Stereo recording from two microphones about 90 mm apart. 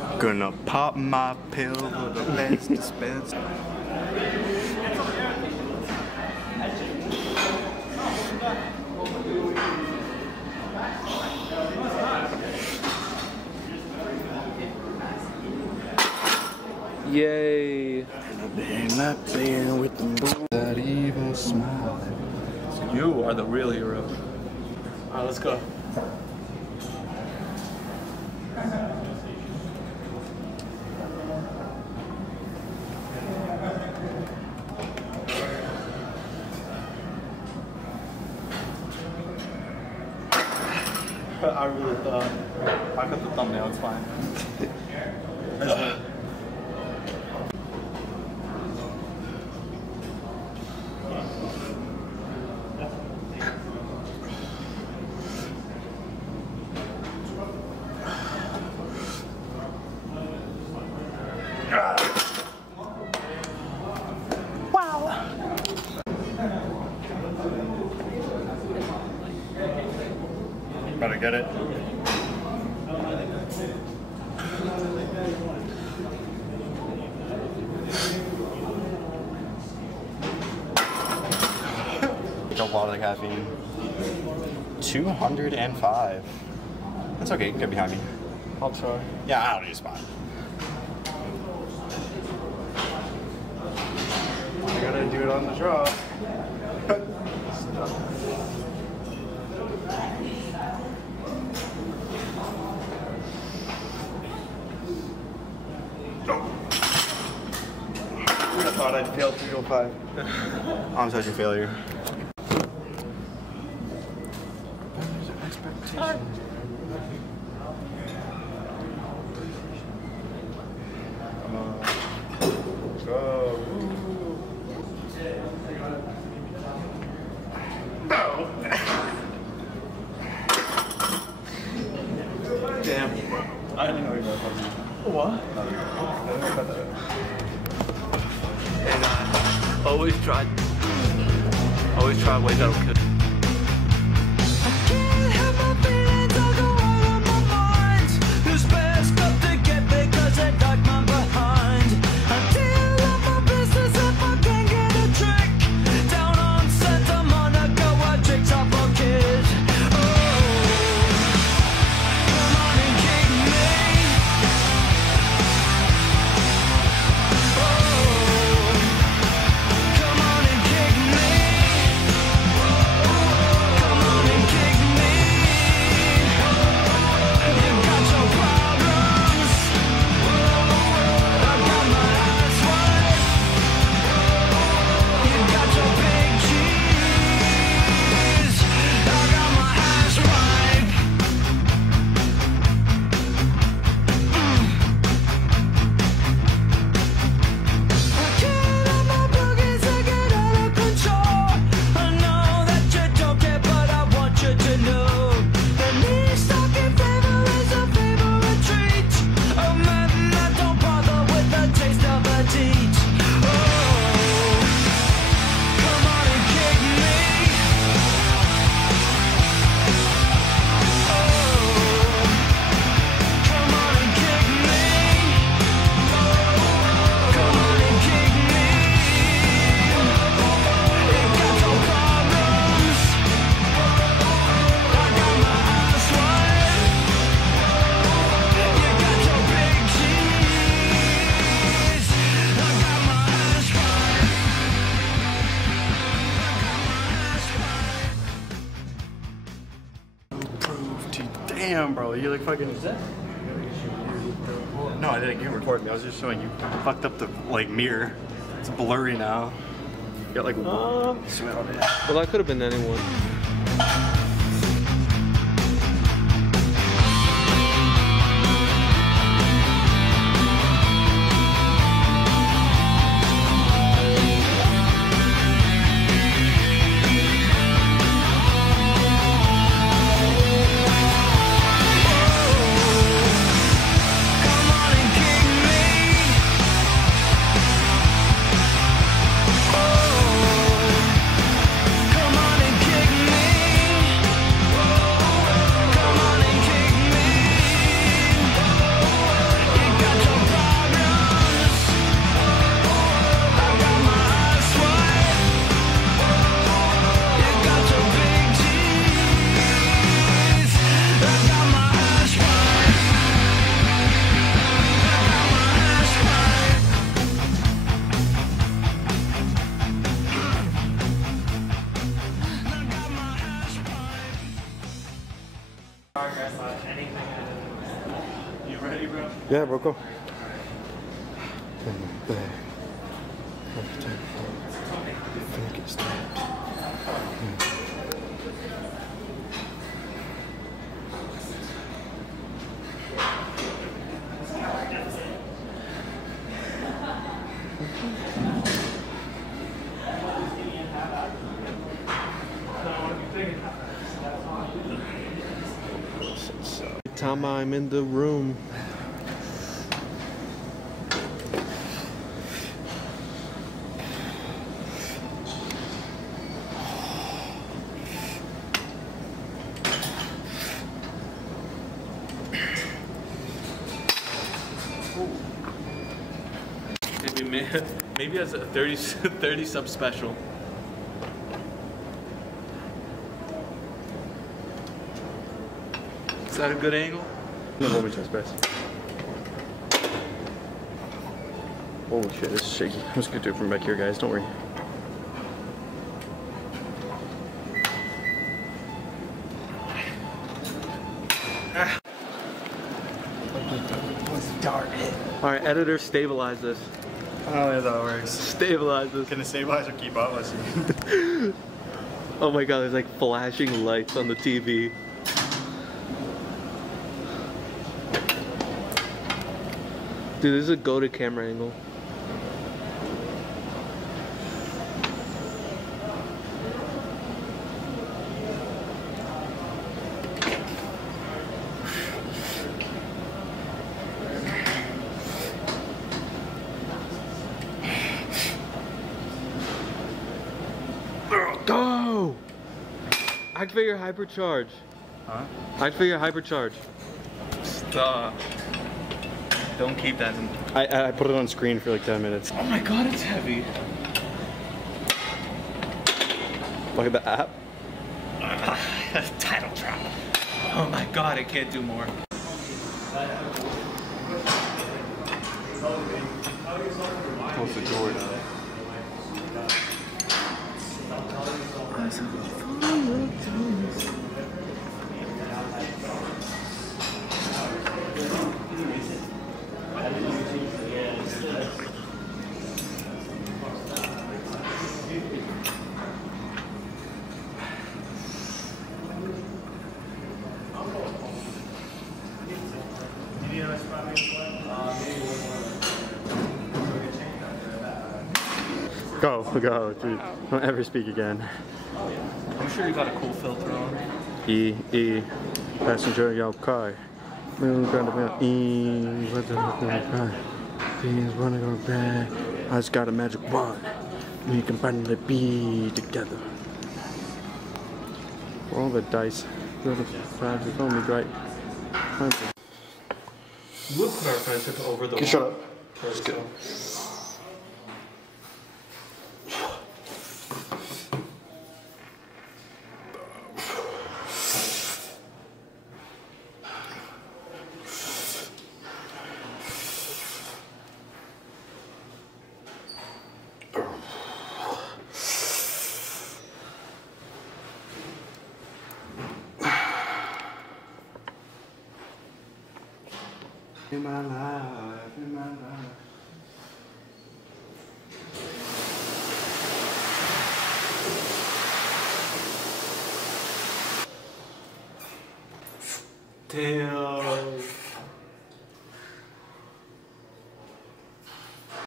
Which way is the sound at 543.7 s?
5° left (ahead or behind).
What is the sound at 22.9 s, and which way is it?
Speech, 5° right (ahead or behind).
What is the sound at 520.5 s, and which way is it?
Speech, 10° left (ahead or behind).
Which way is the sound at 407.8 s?
5° right (ahead or behind).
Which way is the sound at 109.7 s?
10° left (ahead or behind).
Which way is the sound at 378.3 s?
Centre (ahead or behind).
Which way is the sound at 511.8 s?
5° left (ahead or behind).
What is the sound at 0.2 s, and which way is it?
Speech, 5° left (ahead or behind).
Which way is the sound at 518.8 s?
5° left (ahead or behind).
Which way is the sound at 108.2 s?
5° left (ahead or behind).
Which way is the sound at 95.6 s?
5° left (ahead or behind).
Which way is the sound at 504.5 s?
5° left (ahead or behind).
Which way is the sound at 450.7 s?
Centre (ahead or behind).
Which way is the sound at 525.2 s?
Centre (ahead or behind).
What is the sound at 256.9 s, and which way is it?
Speech, 5° left (ahead or behind).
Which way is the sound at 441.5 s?
10° left (ahead or behind).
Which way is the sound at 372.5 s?
5° right (ahead or behind).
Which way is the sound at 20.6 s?
20° left (ahead or behind).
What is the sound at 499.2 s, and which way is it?
Speech, 5° left (ahead or behind).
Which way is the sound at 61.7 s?
Centre (ahead or behind).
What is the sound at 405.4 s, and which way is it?
A man's voice, 5° left (ahead or behind).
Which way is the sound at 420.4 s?
10° left (ahead or behind).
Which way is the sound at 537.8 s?
Centre (ahead or behind).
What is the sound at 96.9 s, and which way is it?
Speech, 10° left (ahead or behind).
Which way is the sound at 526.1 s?
Centre (ahead or behind).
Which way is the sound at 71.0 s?
Centre (ahead or behind).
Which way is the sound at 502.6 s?
5° left (ahead or behind).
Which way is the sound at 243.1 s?
Centre (ahead or behind).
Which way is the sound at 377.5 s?
5° left (ahead or behind).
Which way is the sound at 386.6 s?
5° left (ahead or behind).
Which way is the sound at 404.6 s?
5° left (ahead or behind).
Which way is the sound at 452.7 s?
Centre (ahead or behind).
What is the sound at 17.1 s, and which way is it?
Speech, 10° left (ahead or behind).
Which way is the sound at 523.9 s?
Centre (ahead or behind).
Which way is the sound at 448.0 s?
Centre (ahead or behind).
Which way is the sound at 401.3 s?
25° left (ahead or behind).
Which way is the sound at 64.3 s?
Centre (ahead or behind).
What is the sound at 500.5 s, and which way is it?
Speech, 10° left (ahead or behind).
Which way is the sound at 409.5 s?
Centre (ahead or behind).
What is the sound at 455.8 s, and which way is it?
Typewriter, 10° left (ahead or behind).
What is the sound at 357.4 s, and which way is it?
Speech, 5° left (ahead or behind).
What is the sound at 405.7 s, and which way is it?
Speech, 5° right (ahead or behind).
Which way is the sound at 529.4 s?
5° left (ahead or behind).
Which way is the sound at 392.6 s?
5° left (ahead or behind).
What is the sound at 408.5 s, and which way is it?
Speech, 15° left (ahead or behind).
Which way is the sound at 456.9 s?
5° left (ahead or behind).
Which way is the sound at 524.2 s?
Centre (ahead or behind).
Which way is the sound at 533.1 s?
Centre (ahead or behind).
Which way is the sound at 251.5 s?
Centre (ahead or behind).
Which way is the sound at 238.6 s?
Centre (ahead or behind).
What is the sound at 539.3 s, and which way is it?
Train, centre (ahead or behind).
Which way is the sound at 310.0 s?
Centre (ahead or behind).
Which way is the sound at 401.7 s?
Centre (ahead or behind).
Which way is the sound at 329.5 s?
Centre (ahead or behind).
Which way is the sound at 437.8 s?
5° right (ahead or behind).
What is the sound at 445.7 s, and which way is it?
Speech, centre (ahead or behind).